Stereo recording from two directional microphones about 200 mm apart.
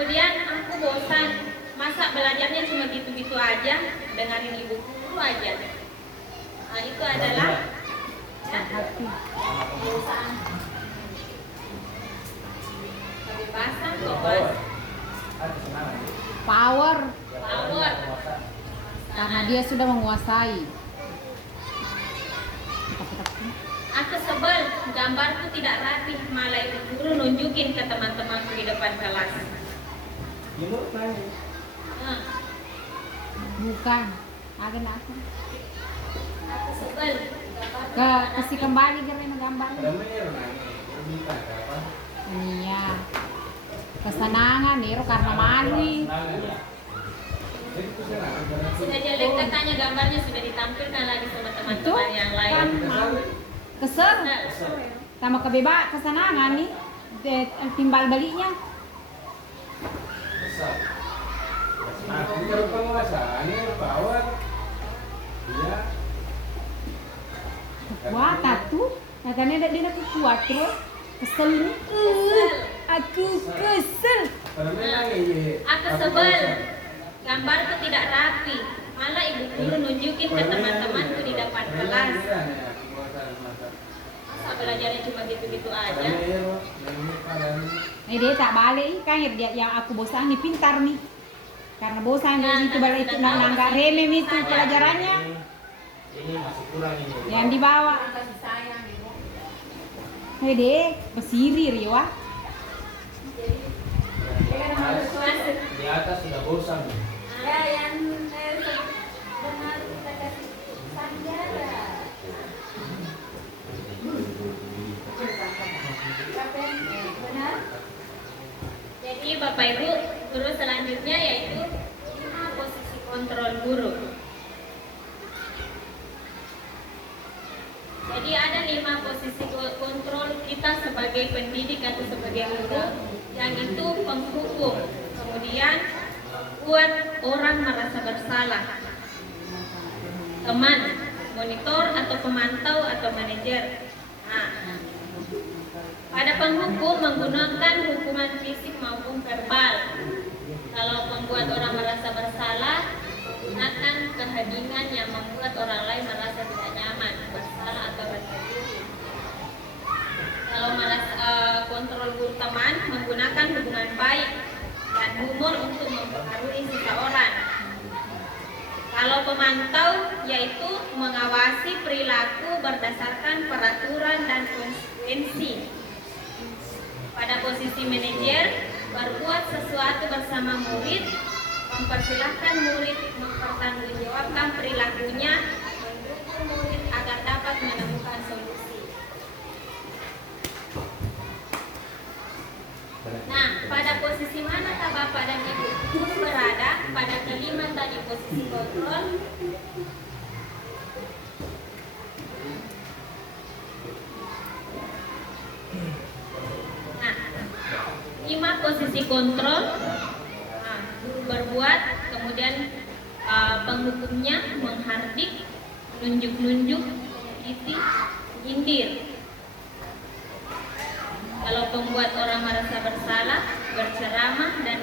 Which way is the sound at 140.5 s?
5° left (ahead or behind).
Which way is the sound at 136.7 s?
5° left (ahead or behind).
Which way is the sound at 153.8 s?
5° left (ahead or behind).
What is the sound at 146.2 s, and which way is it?
A woman's voice, 5° left (ahead or behind).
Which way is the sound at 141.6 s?
5° left (ahead or behind).